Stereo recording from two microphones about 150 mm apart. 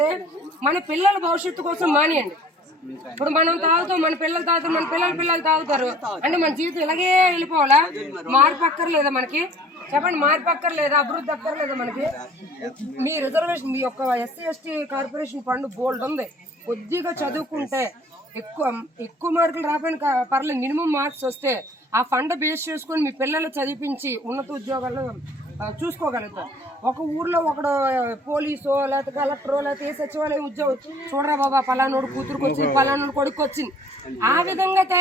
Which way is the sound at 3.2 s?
50° right (ahead or behind).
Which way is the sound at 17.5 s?
20° right (ahead or behind).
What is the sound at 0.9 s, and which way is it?
A woman's voice, 45° right (ahead or behind).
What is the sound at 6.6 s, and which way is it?
A woman's voice, 50° right (ahead or behind).